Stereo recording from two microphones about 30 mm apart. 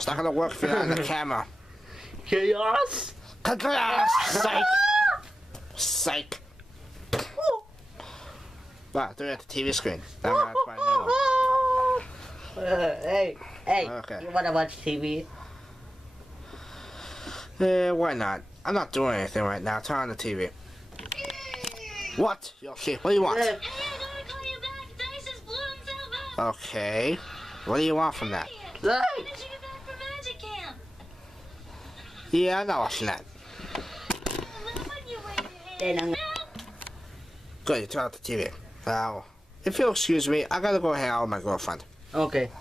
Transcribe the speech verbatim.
It's not gonna work for you on the camera. Chaos? Chaos! Psych! Psych! Wow, do it at the T V screen. Uh, hey, hey, okay. You wanna watch T V? Eh, why not? I'm not doing anything right now. Turn on the T V. What? Yoshi, what do you want? Hey, I gotta call you back. Dice is blue and South. Okay. What do you want from that? Hey. When did you get back from Magic Camp? Yeah, I'm not watching that. Good, you turn out the T V. Now, if you'll excuse me, I gotta go hang out with my girlfriend. Okay.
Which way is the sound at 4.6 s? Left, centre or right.
Centre.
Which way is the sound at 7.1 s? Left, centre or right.
Centre.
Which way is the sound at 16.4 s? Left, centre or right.
Centre.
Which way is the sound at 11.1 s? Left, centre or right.
Right.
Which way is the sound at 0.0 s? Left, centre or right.
Centre.